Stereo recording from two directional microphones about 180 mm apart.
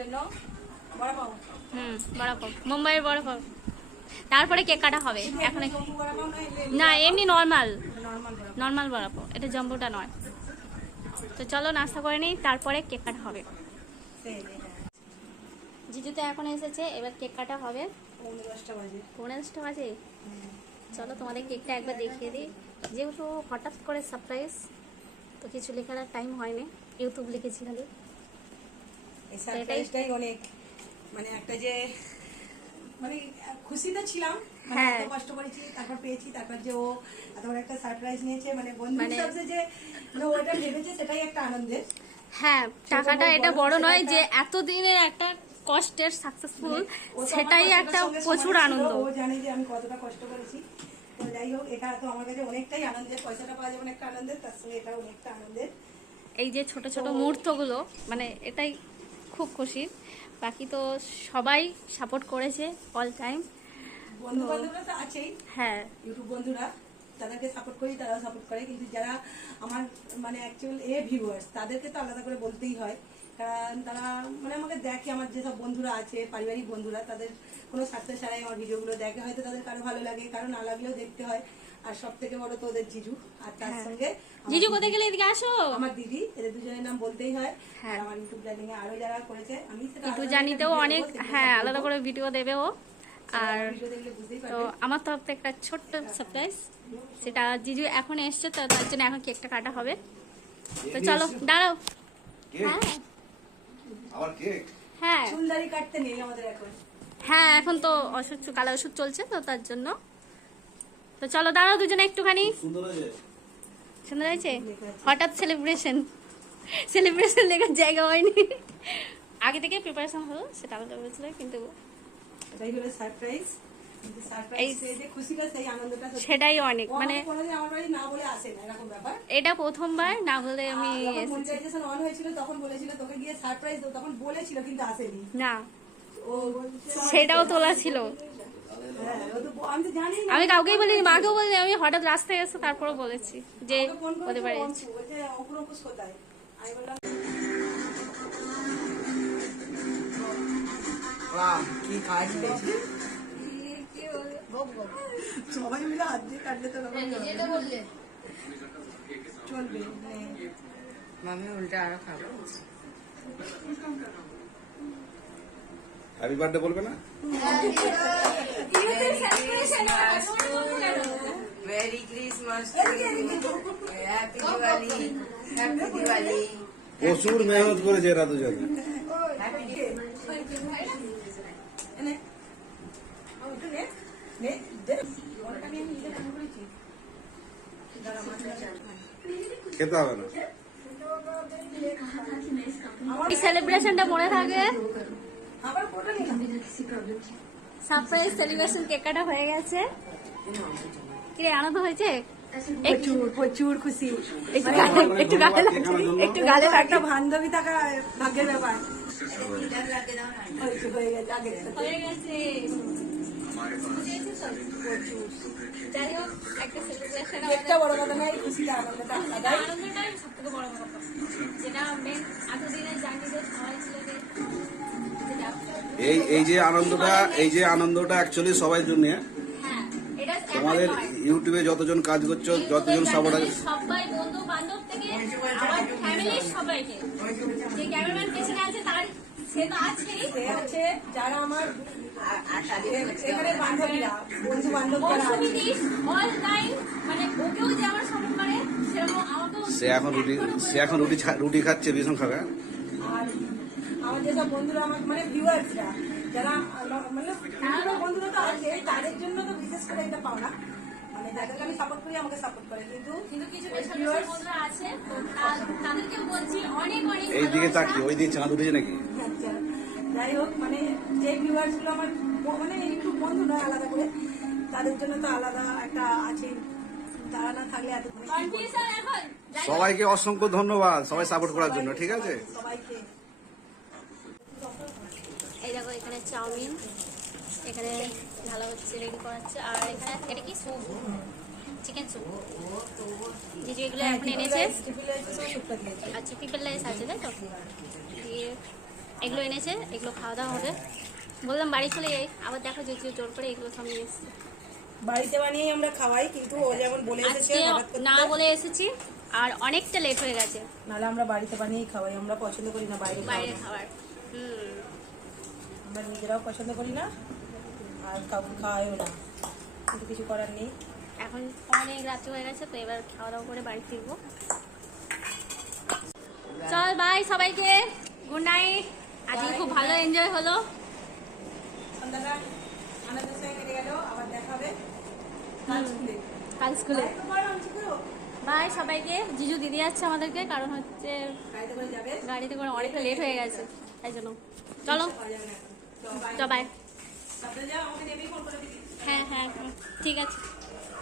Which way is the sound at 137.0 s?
15° left (ahead or behind).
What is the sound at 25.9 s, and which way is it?
A woman's voice, centre (ahead or behind).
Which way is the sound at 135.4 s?
10° left (ahead or behind).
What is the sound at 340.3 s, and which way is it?
A woman's voice, 5° left (ahead or behind).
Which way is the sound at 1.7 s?
Centre (ahead or behind).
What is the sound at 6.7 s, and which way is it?
A woman's voice, centre (ahead or behind).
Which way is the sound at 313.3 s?
Centre (ahead or behind).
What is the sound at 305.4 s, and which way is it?
A woman's voice, 45° right (ahead or behind).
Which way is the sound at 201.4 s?
10° right (ahead or behind).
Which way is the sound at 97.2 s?
10° left (ahead or behind).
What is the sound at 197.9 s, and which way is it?
A woman's voice, 15° left (ahead or behind).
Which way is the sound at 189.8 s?
15° left (ahead or behind).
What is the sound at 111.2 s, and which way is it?
A woman's voice, 10° left (ahead or behind).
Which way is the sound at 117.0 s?
5° right (ahead or behind).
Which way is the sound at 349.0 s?
40° left (ahead or behind).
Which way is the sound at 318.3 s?
30° right (ahead or behind).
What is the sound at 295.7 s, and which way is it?
A woman's voice, 20° right (ahead or behind).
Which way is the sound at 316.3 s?
20° right (ahead or behind).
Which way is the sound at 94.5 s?
10° left (ahead or behind).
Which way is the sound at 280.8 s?
10° left (ahead or behind).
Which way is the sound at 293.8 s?
5° left (ahead or behind).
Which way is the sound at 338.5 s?
15° right (ahead or behind).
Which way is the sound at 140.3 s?
5° left (ahead or behind).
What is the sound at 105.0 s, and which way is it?
A woman's voice, 10° left (ahead or behind).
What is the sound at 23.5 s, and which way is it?
A woman's voice, 5° left (ahead or behind).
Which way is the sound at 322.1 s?
5° left (ahead or behind).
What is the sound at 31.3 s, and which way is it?
Speech, 70° left (ahead or behind).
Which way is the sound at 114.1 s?
5° left (ahead or behind).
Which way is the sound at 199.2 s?
15° right (ahead or behind).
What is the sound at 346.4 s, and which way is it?
A woman's voice, 5° left (ahead or behind).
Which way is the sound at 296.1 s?
Centre (ahead or behind).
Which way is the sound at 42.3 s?
20° left (ahead or behind).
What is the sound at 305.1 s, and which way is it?
A woman's voice, 25° right (ahead or behind).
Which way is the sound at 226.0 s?
Centre (ahead or behind).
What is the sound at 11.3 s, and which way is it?
A woman's voice, centre (ahead or behind).